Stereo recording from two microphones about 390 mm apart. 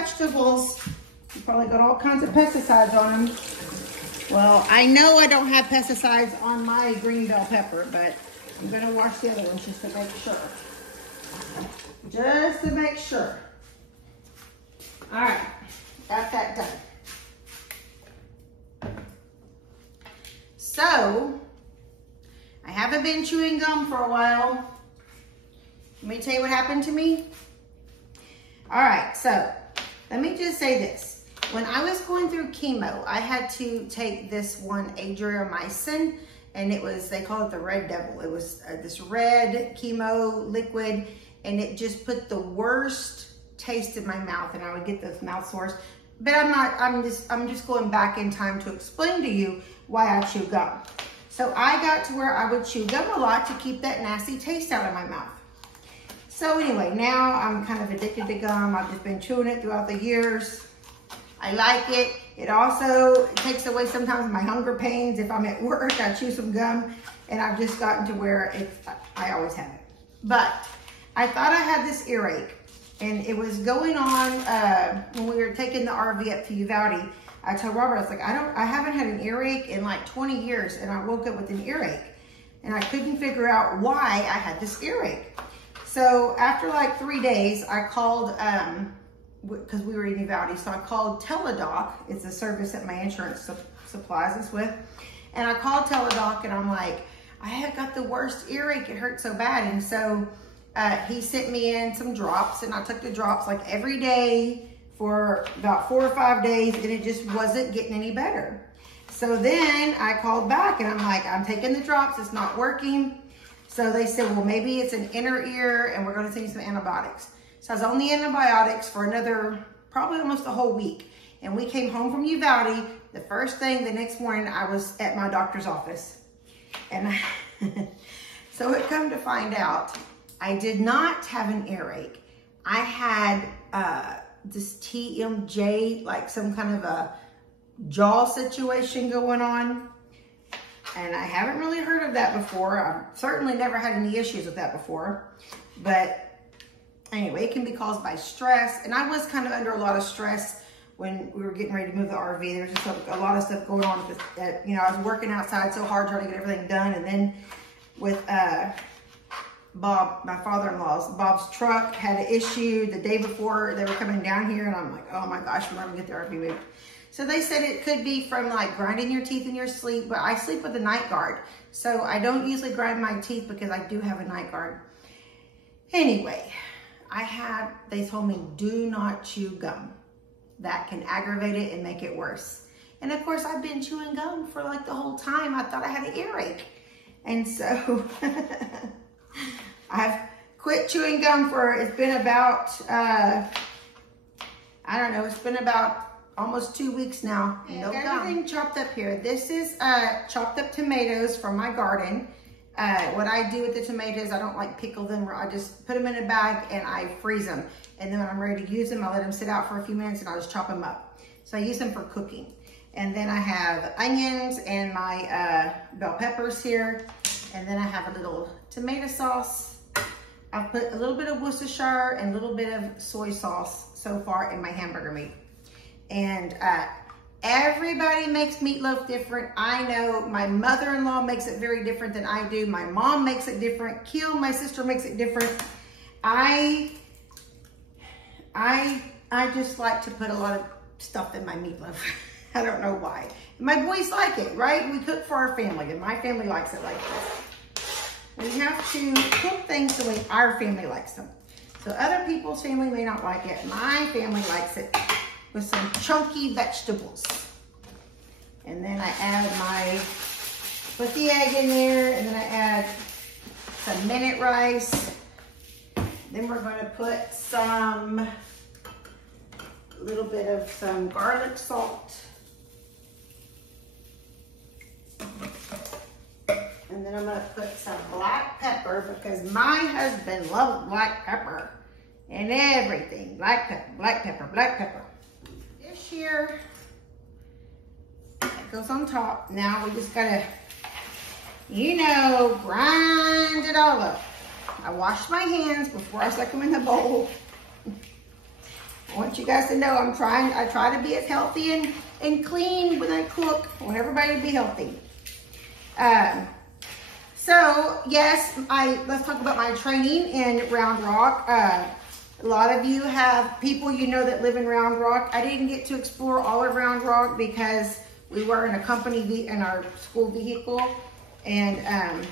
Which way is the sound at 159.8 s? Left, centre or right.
Centre.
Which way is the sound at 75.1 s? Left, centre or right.
Centre.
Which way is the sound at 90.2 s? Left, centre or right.
Centre.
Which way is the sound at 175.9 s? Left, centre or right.
Centre.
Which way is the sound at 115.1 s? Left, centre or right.
Centre.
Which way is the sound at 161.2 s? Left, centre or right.
Centre.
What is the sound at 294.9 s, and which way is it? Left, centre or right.
A woman's voice, centre.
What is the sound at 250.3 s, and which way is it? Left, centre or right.
Speech, centre.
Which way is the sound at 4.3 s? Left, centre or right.
Left.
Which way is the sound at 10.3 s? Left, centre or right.
Left.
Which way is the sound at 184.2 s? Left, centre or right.
Centre.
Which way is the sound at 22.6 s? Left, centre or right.
Centre.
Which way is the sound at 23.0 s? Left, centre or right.
Centre.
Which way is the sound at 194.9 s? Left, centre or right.
Centre.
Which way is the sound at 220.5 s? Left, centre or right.
Centre.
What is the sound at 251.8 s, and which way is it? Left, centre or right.
Speech, centre.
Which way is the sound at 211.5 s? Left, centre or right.
Centre.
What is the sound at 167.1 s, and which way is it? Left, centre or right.
A woman's voice, centre.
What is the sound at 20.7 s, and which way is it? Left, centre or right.
A woman's voice, centre.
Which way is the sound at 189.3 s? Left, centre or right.
Centre.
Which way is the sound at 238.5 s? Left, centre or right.
Centre.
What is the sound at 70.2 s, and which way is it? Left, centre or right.
A woman's voice, centre.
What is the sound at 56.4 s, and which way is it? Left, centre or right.
A woman's voice, centre.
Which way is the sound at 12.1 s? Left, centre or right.
Left.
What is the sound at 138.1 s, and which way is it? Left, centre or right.
Speech, centre.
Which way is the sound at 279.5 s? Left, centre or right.
Centre.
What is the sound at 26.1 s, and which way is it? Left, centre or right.
A woman's voice, centre.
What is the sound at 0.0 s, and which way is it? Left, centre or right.
Speech, centre.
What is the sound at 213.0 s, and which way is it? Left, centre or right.
A woman's voice, centre.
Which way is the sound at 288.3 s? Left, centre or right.
Centre.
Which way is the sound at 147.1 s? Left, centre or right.
Centre.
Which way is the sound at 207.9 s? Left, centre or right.
Centre.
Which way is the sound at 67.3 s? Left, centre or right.
Centre.